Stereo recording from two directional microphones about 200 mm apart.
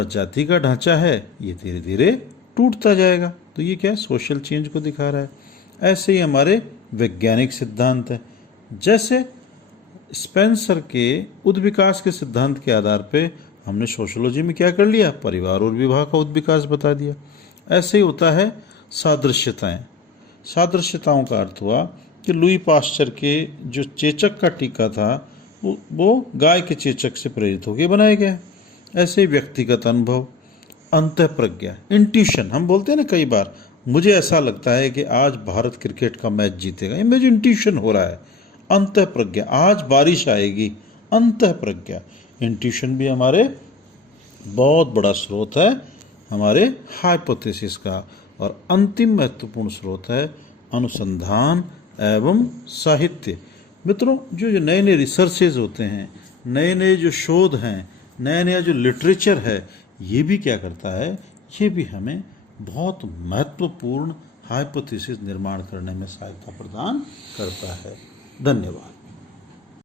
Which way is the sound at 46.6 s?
45° left (ahead or behind).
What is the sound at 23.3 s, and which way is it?
Speech, 45° left (ahead or behind).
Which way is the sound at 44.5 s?
40° left (ahead or behind).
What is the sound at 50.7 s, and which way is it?
A man's voice, 40° left (ahead or behind).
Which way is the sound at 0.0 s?
55° left (ahead or behind).